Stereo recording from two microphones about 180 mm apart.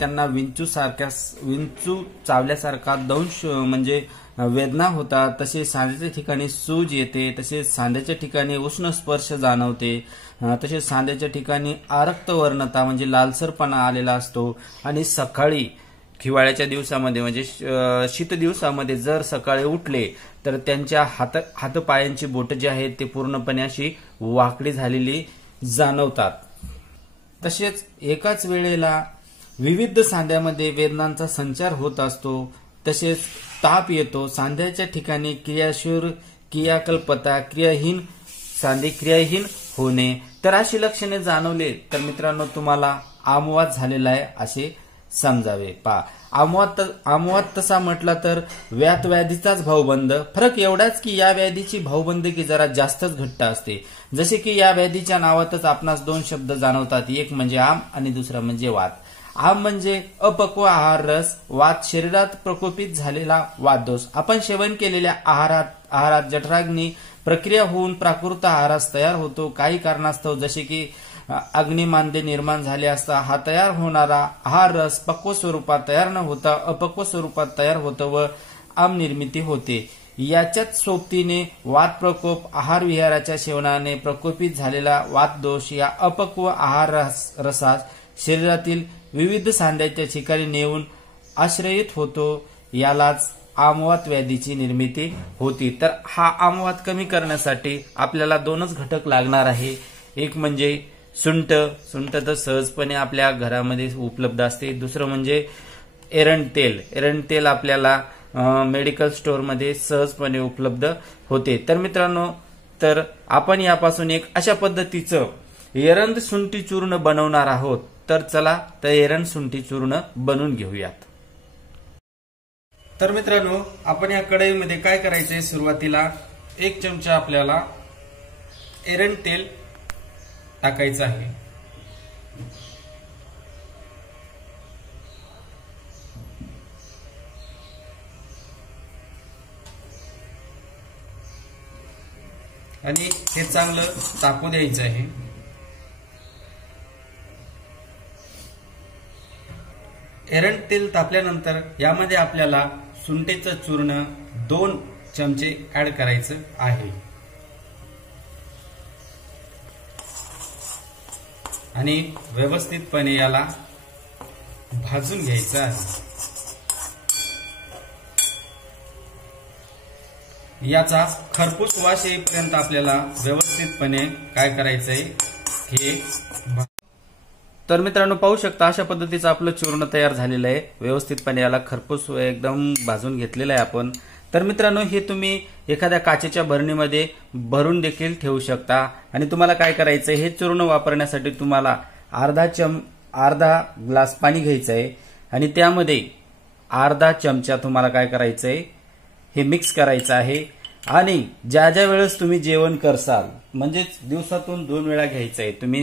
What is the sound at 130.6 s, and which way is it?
Speech, 65° right (ahead or behind).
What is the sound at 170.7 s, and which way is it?
A man's voice, 65° right (ahead or behind).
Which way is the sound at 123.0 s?
65° right (ahead or behind).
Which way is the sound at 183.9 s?
10° right (ahead or behind).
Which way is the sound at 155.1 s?
60° right (ahead or behind).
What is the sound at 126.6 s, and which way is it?
Speech, 60° right (ahead or behind).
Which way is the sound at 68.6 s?
25° left (ahead or behind).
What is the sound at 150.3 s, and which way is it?
A man's voice, 65° right (ahead or behind).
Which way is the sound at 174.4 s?
60° right (ahead or behind).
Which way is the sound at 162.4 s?
60° right (ahead or behind).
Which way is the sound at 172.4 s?
60° right (ahead or behind).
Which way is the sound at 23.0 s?
10° left (ahead or behind).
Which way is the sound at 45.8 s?
25° left (ahead or behind).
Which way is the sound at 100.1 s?
10° left (ahead or behind).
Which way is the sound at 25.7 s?
35° left (ahead or behind).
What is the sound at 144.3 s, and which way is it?
A man's voice, 65° right (ahead or behind).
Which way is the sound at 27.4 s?
20° left (ahead or behind).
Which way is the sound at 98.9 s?
30° right (ahead or behind).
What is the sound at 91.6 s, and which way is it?
Speech, 35° left (ahead or behind).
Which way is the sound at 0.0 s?
20° left (ahead or behind).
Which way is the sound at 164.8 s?
60° right (ahead or behind).